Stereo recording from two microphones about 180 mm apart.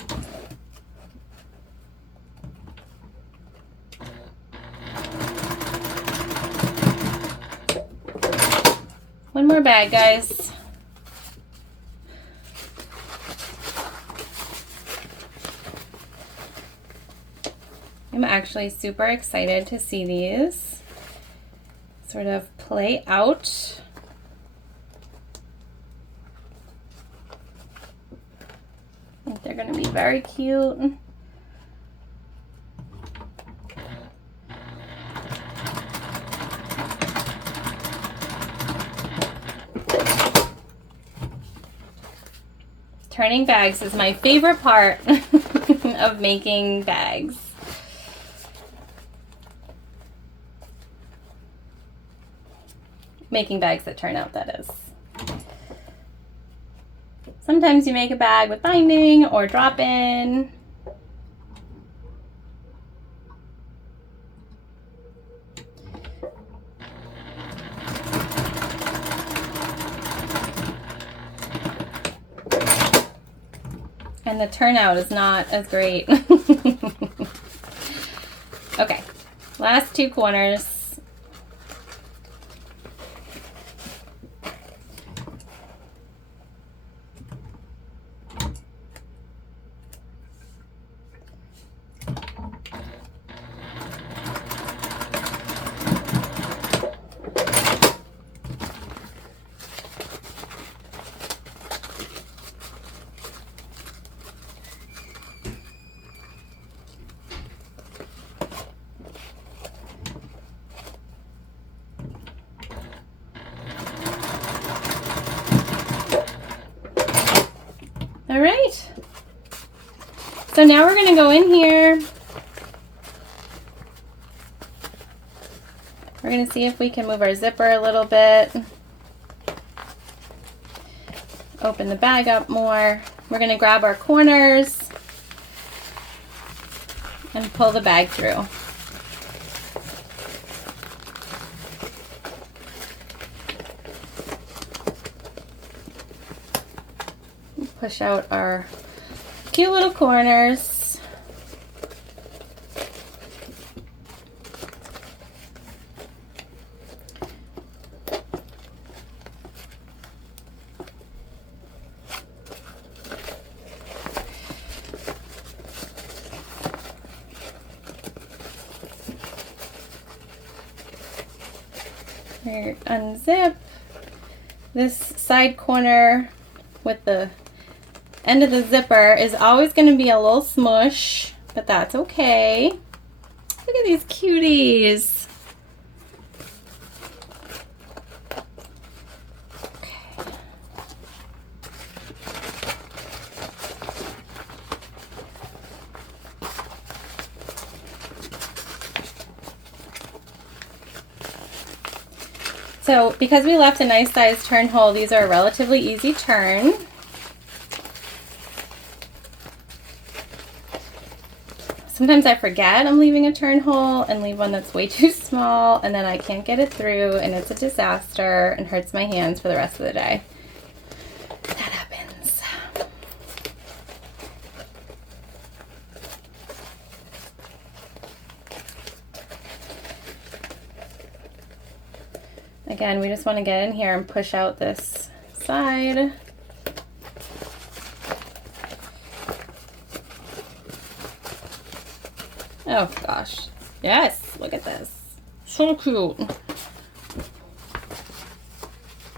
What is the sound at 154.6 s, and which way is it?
Crumpling, centre (ahead or behind).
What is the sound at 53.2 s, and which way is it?
Speech, 25° right (ahead or behind).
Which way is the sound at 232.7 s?
20° right (ahead or behind).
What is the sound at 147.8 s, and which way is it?
Speech, 25° right (ahead or behind).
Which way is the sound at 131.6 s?
25° right (ahead or behind).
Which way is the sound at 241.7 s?
Centre (ahead or behind).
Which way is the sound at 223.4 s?
5° left (ahead or behind).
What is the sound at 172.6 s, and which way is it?
A woman's voice, 25° right (ahead or behind).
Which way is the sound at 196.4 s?
5° right (ahead or behind).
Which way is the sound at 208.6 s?
10° left (ahead or behind).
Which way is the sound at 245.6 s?
25° right (ahead or behind).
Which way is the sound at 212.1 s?
25° right (ahead or behind).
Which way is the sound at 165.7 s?
Centre (ahead or behind).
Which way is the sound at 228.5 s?
5° left (ahead or behind).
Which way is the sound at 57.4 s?
10° right (ahead or behind).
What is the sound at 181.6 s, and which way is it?
Speech, 30° right (ahead or behind).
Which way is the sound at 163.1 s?
5° left (ahead or behind).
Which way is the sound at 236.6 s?
5° left (ahead or behind).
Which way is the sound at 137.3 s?
25° right (ahead or behind).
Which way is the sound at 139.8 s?
10° left (ahead or behind).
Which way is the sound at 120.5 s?
25° right (ahead or behind).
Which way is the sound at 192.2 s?
Centre (ahead or behind).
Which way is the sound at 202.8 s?
30° right (ahead or behind).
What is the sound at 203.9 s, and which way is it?
Speech, 30° right (ahead or behind).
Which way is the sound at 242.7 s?
25° right (ahead or behind).